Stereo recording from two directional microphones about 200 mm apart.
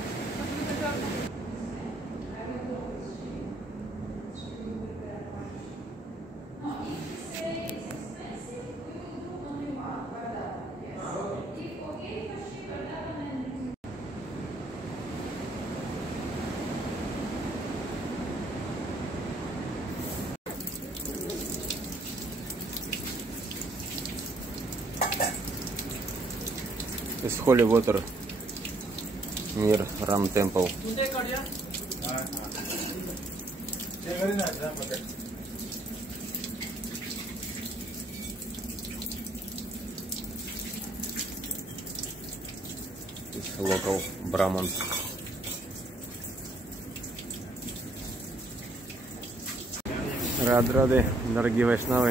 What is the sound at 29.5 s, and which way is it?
Speech, 15° right (ahead or behind).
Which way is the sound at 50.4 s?
10° right (ahead or behind).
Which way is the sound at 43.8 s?
5° left (ahead or behind).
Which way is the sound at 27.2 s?
10° right (ahead or behind).